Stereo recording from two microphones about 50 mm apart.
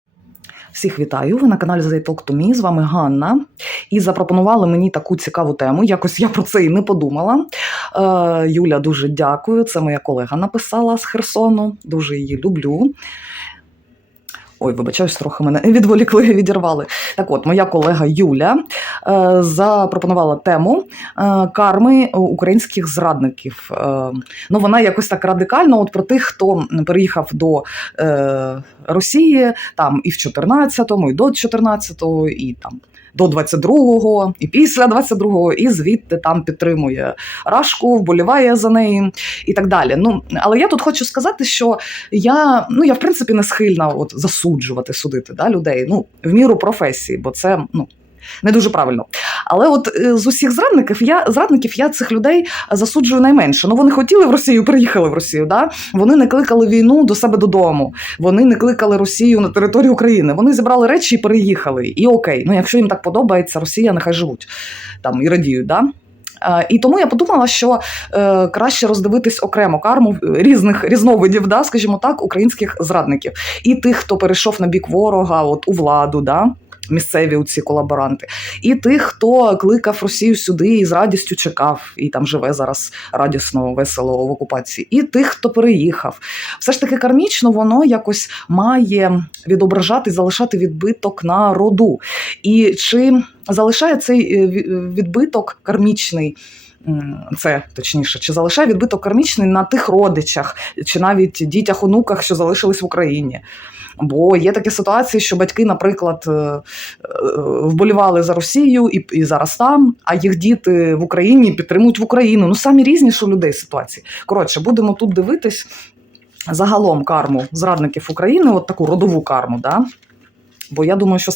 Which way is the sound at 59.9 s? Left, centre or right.
Right.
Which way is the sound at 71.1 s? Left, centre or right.
Right.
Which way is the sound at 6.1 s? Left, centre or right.
Right.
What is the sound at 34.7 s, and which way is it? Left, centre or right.
Speech, right.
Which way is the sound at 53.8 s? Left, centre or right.
Right.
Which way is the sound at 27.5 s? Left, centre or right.
Right.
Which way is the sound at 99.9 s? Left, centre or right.
Right.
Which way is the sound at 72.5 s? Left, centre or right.
Right.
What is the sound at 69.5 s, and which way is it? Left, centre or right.
Speech, right.